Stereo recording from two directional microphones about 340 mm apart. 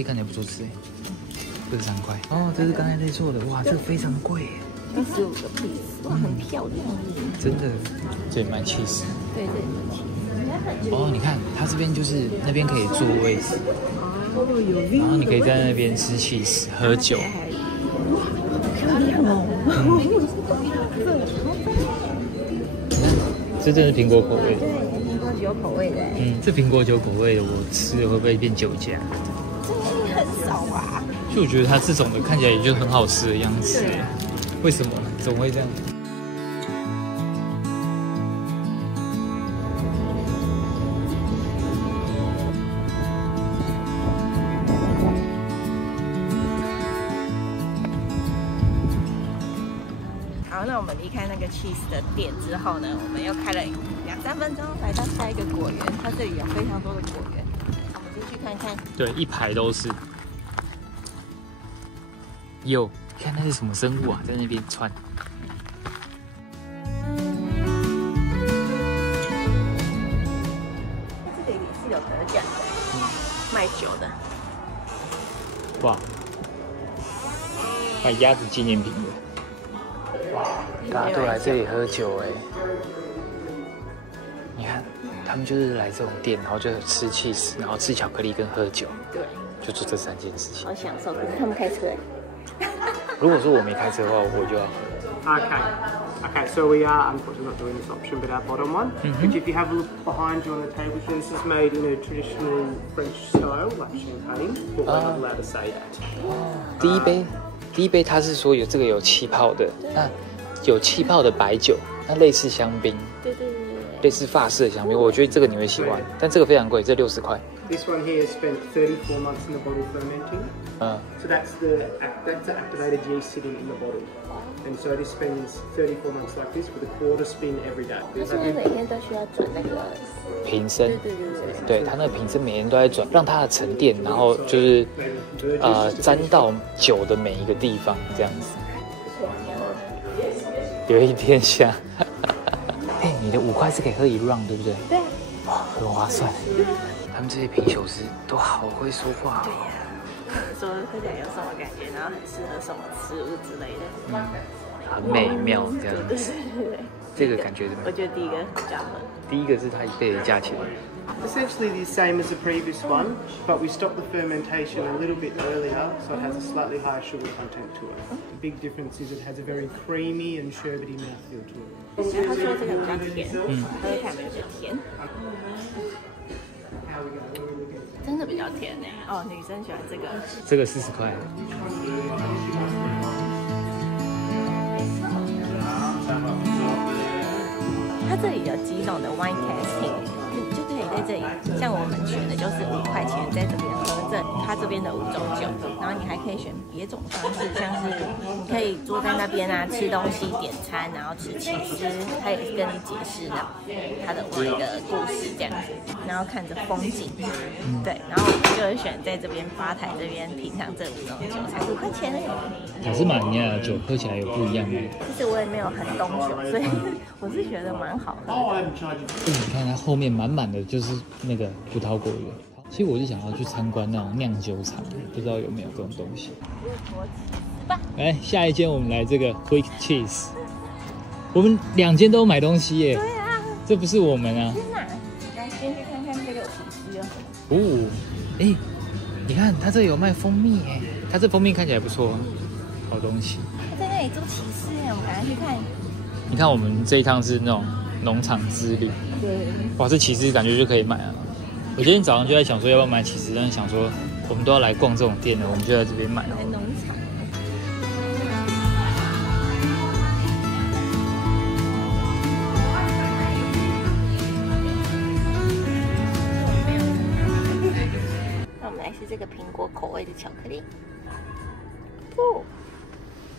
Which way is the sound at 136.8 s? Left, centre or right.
Centre.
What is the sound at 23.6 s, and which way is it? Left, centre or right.
Speech, right.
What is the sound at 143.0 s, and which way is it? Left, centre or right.
Music, centre.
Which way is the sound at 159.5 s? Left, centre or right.
Right.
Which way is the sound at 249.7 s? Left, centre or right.
Centre.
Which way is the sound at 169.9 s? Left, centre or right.
Centre.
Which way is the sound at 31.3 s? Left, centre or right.
Right.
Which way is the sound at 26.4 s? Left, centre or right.
Right.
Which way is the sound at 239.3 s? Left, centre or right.
Right.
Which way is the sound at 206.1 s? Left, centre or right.
Centre.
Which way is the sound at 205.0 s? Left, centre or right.
Centre.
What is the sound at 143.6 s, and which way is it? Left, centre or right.
Speech, centre.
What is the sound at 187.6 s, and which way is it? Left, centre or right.
Speech, centre.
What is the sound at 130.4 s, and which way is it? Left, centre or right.
Speech, centre.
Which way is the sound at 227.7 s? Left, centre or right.
Centre.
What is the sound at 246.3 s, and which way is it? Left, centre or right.
Speech, centre.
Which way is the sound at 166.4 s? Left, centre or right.
Right.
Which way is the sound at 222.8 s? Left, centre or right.
Centre.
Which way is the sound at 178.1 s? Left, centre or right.
Centre.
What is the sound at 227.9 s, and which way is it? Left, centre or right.
Speech, centre.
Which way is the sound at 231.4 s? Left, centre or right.
Centre.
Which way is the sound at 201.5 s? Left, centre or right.
Centre.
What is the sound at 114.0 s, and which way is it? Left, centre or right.
Speech, centre.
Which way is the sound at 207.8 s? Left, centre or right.
Centre.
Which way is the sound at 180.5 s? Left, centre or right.
Right.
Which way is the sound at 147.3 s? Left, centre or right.
Right.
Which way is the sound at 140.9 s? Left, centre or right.
Centre.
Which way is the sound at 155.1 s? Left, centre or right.
Right.